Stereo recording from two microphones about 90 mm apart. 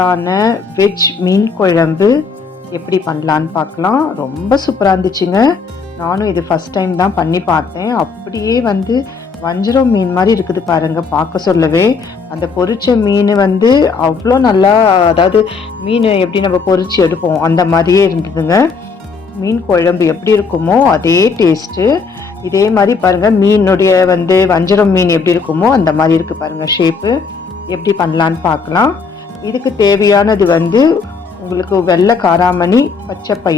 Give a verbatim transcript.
ஆன வெஜ் மீன் குழம்பு எப்படி பண்ணலான்னு பார்க்கலாம். ரொம்ப சூப்பராக இருந்துச்சுங்க. நானும் இது ஃபஸ்ட் டைம் தான் பண்ணி பார்த்தேன். அப்படியே வந்து வஞ்சரம் மீன் மாதிரி இருக்குது பாருங்கள், பார்க்க சொல்லவே. அந்த பொரிச்ச மீன் வந்து அவ்வளோ நல்லா, அதாவது மீன் எப்படி நம்ம பொரிச்சு எடுப்போம் அந்த மாதிரியே இருந்ததுங்க. மீன் குழம்பு எப்படி இருக்குமோ அதே டேஸ்ட்டு. இதே மாதிரி பாருங்கள், மீனுடைய வந்து வஞ்சரம் மீன் எப்படி இருக்குமோ அந்த மாதிரி இருக்குது பாருங்கள் ஷேப்பு. எப்படி பண்ணலான்னு பார்க்கலாம். இதுக்கு தேவையானது வந்து உங்களுக்கு வெள்ளை காராமணி, பச்சை பயிறு.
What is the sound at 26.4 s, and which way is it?
Speech, 50° left (ahead or behind).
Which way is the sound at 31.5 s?
40° left (ahead or behind).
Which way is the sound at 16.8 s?
50° left (ahead or behind).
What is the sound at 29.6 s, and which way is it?
Speech, 45° left (ahead or behind).